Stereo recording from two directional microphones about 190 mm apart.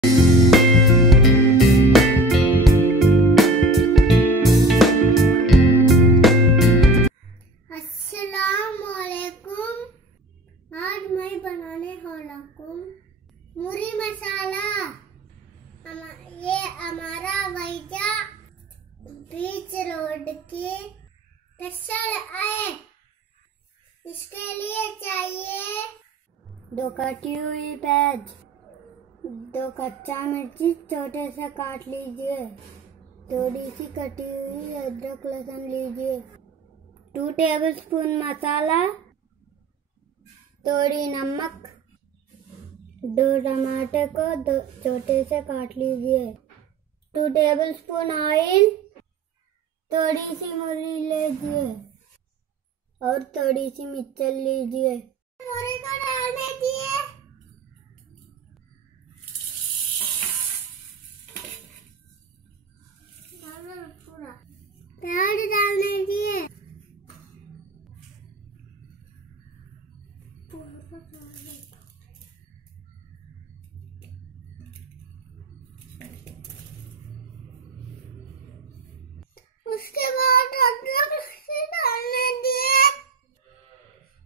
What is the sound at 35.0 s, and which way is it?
Speech, 15° right (ahead or behind).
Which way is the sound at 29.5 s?
10° left (ahead or behind).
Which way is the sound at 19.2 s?
10° left (ahead or behind).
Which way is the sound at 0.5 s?
Centre (ahead or behind).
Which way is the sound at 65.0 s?
50° left (ahead or behind).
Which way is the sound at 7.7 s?
10° left (ahead or behind).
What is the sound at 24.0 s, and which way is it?
A woman's voice, 10° left (ahead or behind).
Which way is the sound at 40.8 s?
20° right (ahead or behind).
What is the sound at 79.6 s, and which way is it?
Whimper, 50° left (ahead or behind).